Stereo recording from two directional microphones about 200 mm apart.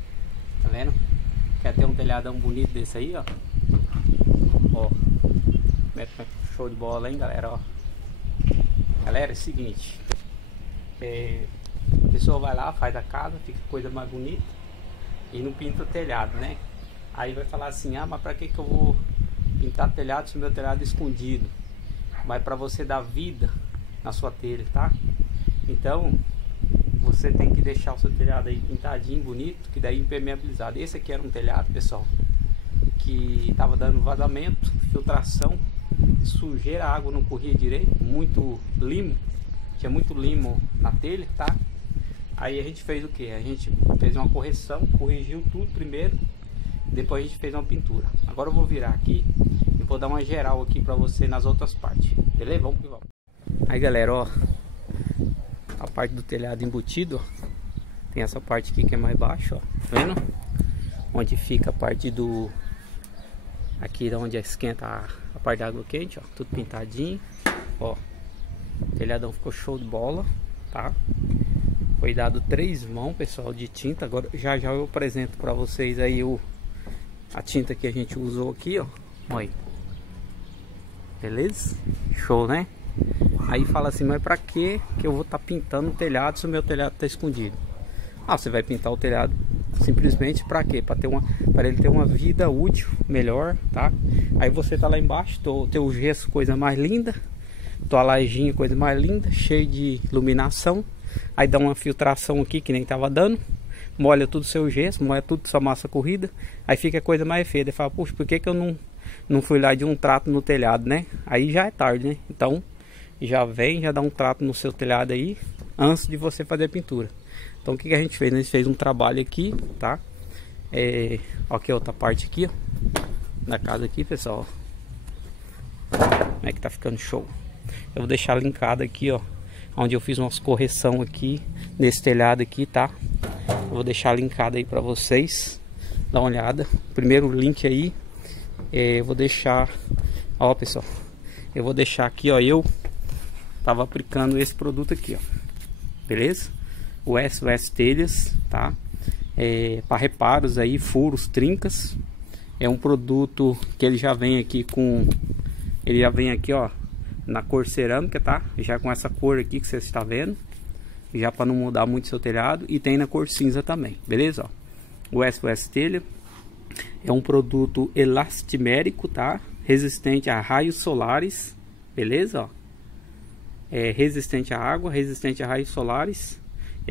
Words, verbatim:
Tá vendo? Quer ter um telhadão bonito desse aí, ó. Ó. Show de bola, hein, galera, ó. Galera, é o seguinte. É, a pessoa vai lá, faz a casa, fica coisa mais bonita. E não pinta o telhado, né? Aí vai falar assim, ah, mas pra que que eu vou pintar telhado se o meu telhado é escondido? Mas pra você dar vida na sua telha, tá? Então, você tem que deixar o seu telhado aí pintadinho, bonito, que daí impermeabilizado. Esse aqui era um telhado, pessoal, que tava dando vazamento, filtração, sujeira, a água não corria direito, muito limo, tinha muito limo na telha, tá? Aí a gente fez o que? A gente fez uma correção, corrigiu tudo primeiro, depois a gente fez uma pintura. Agora eu vou virar aqui e vou dar uma geral aqui pra você nas outras partes, beleza? Vamos que vamos. Aí, galera, ó, a parte do telhado embutido, ó, tem essa parte aqui que é mais baixa, ó, tá vendo? Onde fica a parte do... Aqui onde esquenta a, a parte da água quente, ó, tudo pintadinho, ó. O telhadão ficou show de bola, tá? Foi dado três mãos, pessoal, de tinta. Agora já já eu apresento pra vocês aí o, a tinta que a gente usou aqui, ó. Olha aí. Beleza? Show, né? Aí fala assim, mas pra que que eu vou estar tá pintando o telhado se o meu telhado tá escondido? Ah, você vai pintar o telhado simplesmente para quê? Para ter uma, para ele ter uma vida útil melhor, tá? Aí você tá lá embaixo, tô, teu gesso, coisa mais linda, tua lajinha, coisa mais linda, cheio de iluminação. Aí dá uma filtração aqui que nem tava dando, molha tudo seu gesso, molha tudo sua massa corrida, aí fica a coisa mais feia. Ele fala, puxa, por que que eu não não fui lá de um trato no telhado, né? Aí já é tarde, né? Então já vem, já dá um trato no seu telhado aí antes de você fazer a pintura. Então o que que a gente fez? A gente fez um trabalho aqui, tá? É, ó, aqui é outra parte aqui, ó, da casa aqui, pessoal. Como é que tá ficando show. Eu vou deixar linkado aqui, ó, onde eu fiz umas correção aqui nesse telhado aqui, tá? Eu vou deixar linkado aí pra vocês. Dá uma olhada. Primeiro link aí, é, eu vou deixar, ó, pessoal, eu vou deixar aqui, ó, eu tava aplicando esse produto aqui, ó, beleza? O S O S Telhas, tá? É, para reparos aí, furos, trincas. É um produto que ele já vem aqui com, ele já vem aqui, ó, na cor cerâmica, tá? Já com essa cor aqui que você está vendo, já para não mudar muito seu telhado, e tem na cor cinza também, beleza? Ó, o S O S Telha é um produto elastimérico, tá? Resistente a raios solares, beleza? Ó, é resistente à água, resistente a raios solares.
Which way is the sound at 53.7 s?
15° left (ahead or behind).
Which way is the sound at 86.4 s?
25° left (ahead or behind).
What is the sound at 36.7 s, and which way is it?
Speech, 10° left (ahead or behind).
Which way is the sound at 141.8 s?
30° left (ahead or behind).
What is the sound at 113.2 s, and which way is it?
A man's voice, 5° right (ahead or behind).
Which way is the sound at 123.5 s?
20° left (ahead or behind).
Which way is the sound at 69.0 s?
10° left (ahead or behind).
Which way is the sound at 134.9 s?
15° left (ahead or behind).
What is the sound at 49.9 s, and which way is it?
Speech, centre (ahead or behind).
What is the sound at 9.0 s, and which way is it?
Speech, centre (ahead or behind).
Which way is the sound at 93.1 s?
Centre (ahead or behind).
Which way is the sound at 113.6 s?
10° left (ahead or behind).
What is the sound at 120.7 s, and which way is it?
Speech, 15° left (ahead or behind).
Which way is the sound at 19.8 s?
5° left (ahead or behind).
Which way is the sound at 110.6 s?
10° left (ahead or behind).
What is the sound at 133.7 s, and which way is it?
Speech, centre (ahead or behind).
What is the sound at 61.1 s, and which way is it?
Speech, 15° left (ahead or behind).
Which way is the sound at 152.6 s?
20° left (ahead or behind).